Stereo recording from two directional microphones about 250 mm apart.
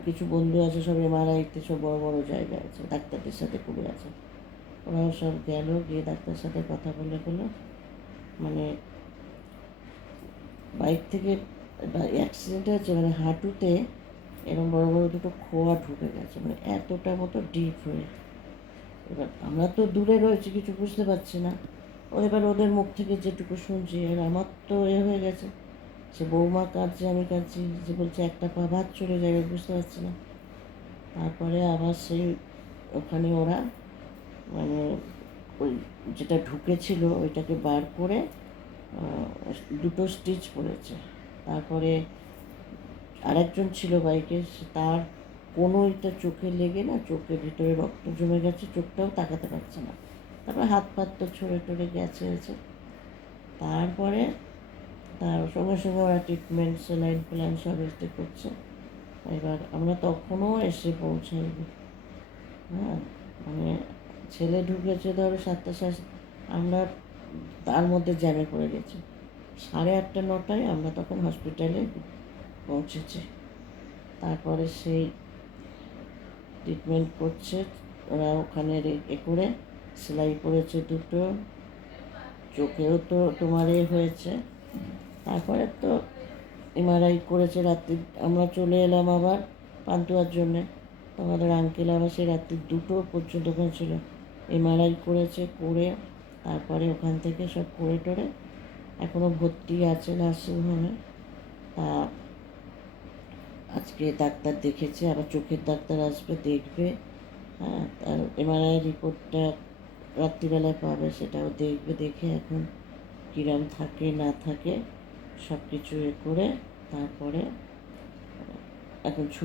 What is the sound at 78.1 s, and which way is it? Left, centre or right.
Speech, left.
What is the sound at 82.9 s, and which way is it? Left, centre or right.
Speech, left.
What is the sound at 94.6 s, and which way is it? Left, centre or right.
Speech, left.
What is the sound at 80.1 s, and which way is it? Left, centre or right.
Speech, left.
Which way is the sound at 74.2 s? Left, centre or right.
Left.